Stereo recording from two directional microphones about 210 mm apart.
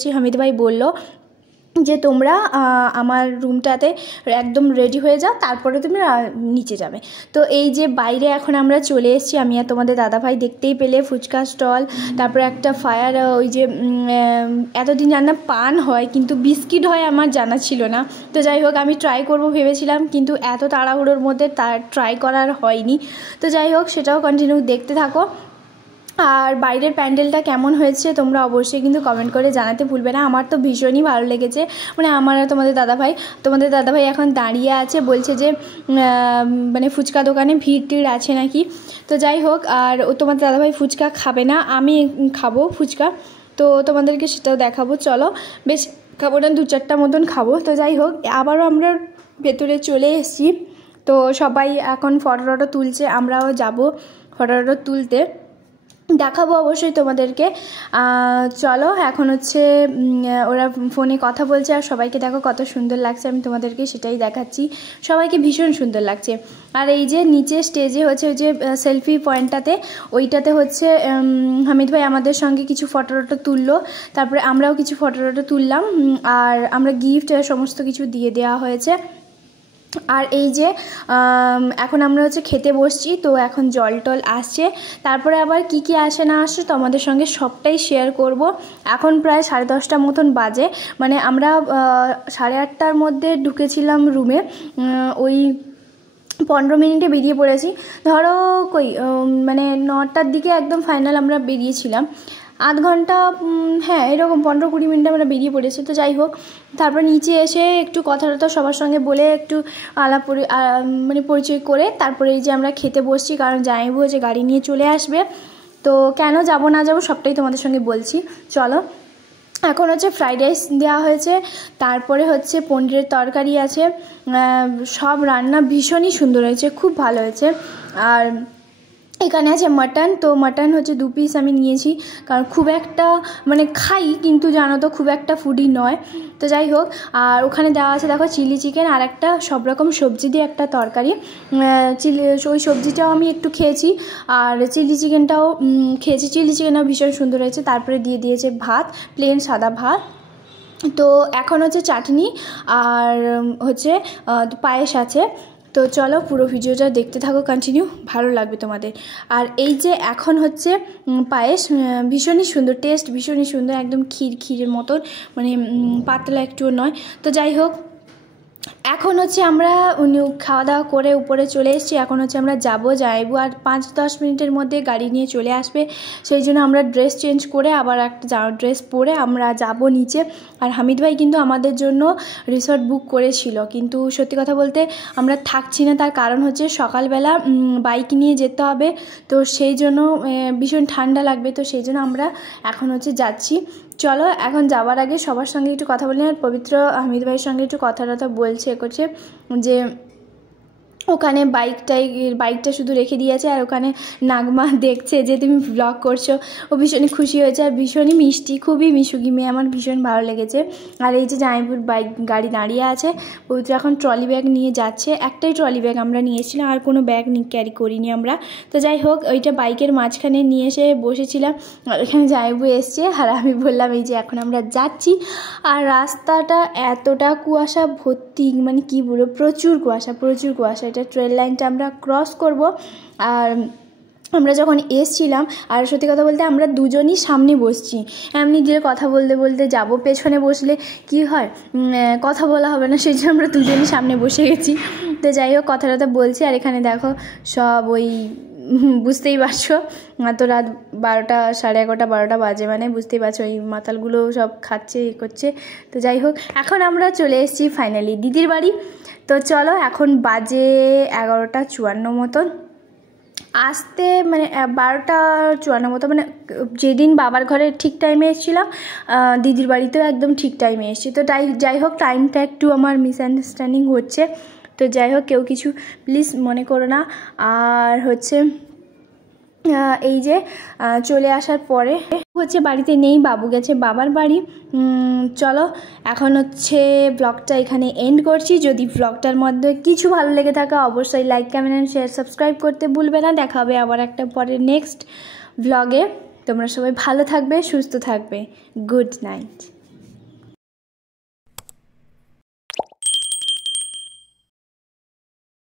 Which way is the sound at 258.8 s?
10° right (ahead or behind).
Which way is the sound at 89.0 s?
10° right (ahead or behind).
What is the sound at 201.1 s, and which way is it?
A woman's voice, 20° right (ahead or behind).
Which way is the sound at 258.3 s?
20° right (ahead or behind).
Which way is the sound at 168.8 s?
25° right (ahead or behind).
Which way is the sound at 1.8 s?
10° right (ahead or behind).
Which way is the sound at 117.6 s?
15° right (ahead or behind).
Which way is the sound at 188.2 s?
20° right (ahead or behind).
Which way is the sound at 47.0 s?
10° right (ahead or behind).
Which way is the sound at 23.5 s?
15° right (ahead or behind).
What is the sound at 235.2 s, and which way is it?
A woman's voice, 15° right (ahead or behind).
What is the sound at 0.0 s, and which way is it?
A woman's voice, 20° right (ahead or behind).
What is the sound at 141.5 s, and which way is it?
A woman's voice, 15° right (ahead or behind).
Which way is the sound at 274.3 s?
5° right (ahead or behind).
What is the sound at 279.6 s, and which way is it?
A woman's voice, 10° right (ahead or behind).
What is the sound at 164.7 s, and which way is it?
A woman's voice, 25° right (ahead or behind).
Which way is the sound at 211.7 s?
15° right (ahead or behind).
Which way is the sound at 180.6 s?
25° right (ahead or behind).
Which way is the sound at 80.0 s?
20° right (ahead or behind).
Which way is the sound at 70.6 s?
15° right (ahead or behind).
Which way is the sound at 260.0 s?
10° right (ahead or behind).